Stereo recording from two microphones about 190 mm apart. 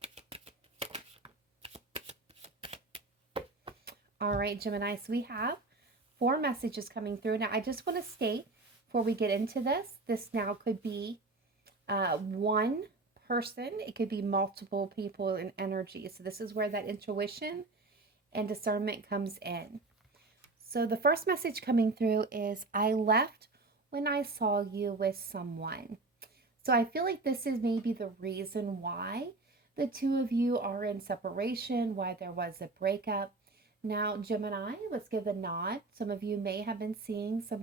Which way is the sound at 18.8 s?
55° right (ahead or behind).